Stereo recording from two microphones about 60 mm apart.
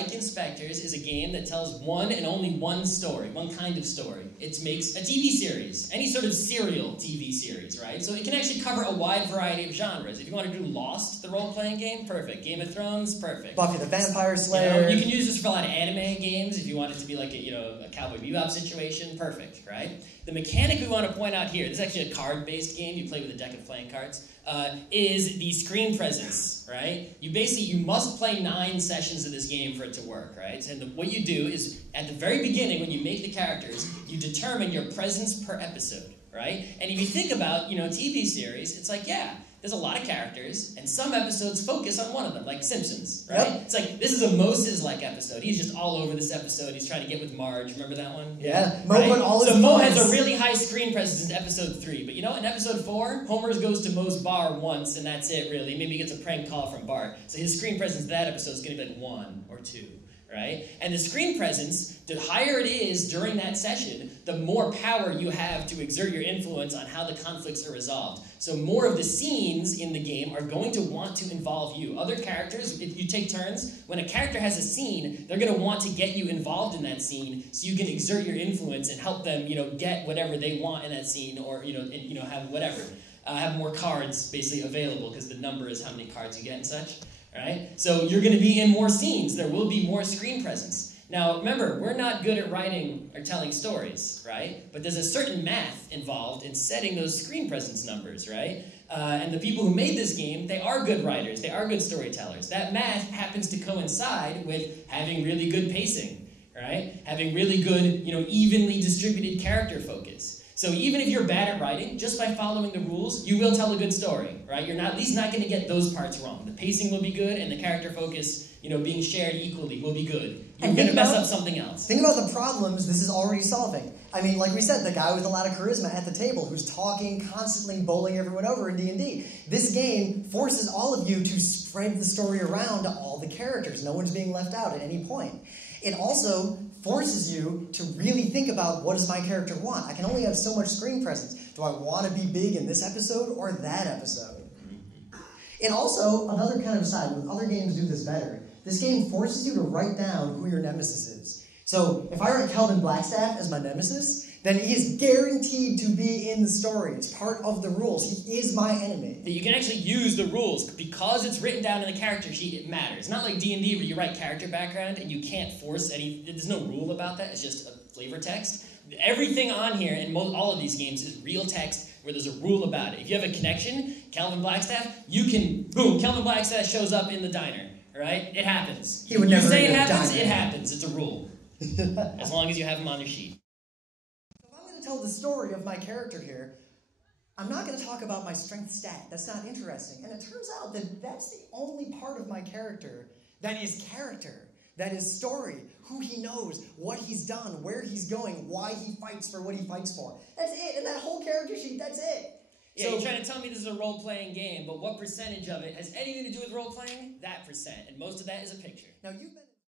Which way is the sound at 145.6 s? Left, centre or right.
Right.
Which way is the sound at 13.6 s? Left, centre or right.
Right.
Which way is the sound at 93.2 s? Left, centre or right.
Left.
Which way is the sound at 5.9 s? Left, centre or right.
Left.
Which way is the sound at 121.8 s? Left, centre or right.
Right.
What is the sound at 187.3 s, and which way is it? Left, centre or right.
A man's voice, right.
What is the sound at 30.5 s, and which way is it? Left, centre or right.
A man's voice, left.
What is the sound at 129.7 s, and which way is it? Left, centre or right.
A man's voice, right.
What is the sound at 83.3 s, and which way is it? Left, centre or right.
Speech, left.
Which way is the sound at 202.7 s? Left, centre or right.
Left.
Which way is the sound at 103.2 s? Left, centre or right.
Left.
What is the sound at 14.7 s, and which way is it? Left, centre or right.
Speech, left.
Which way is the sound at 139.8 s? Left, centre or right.
Right.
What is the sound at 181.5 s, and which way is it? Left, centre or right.
A man's voice, right.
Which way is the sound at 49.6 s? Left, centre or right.
Left.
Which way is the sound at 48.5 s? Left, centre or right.
Right.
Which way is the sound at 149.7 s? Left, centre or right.
Right.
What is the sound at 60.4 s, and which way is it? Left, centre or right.
A man's voice, left.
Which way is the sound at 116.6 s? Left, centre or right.
Left.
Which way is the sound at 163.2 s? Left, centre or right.
Left.